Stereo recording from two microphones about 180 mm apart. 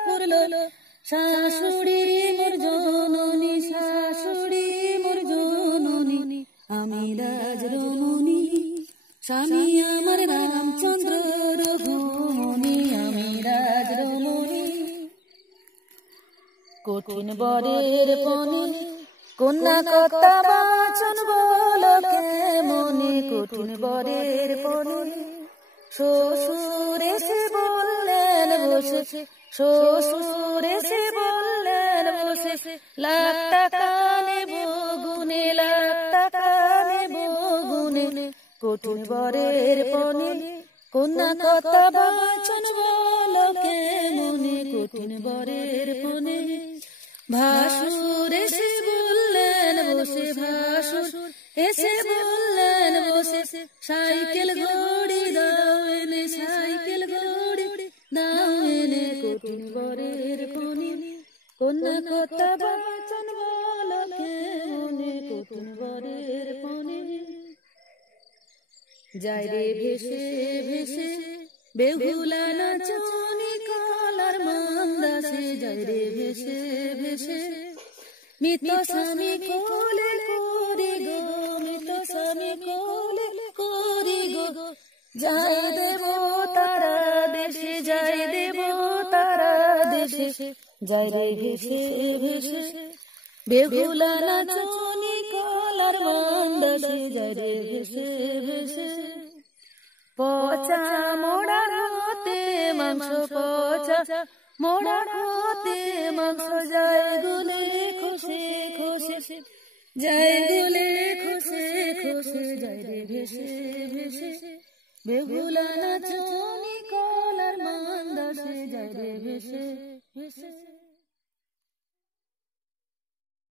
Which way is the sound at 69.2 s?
50° left (ahead or behind).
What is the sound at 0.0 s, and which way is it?
Female singing, 65° right (ahead or behind).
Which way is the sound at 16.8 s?
35° right (ahead or behind).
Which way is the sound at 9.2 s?
45° right (ahead or behind).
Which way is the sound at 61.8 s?
45° left (ahead or behind).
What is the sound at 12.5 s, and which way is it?
Music, 60° right (ahead or behind).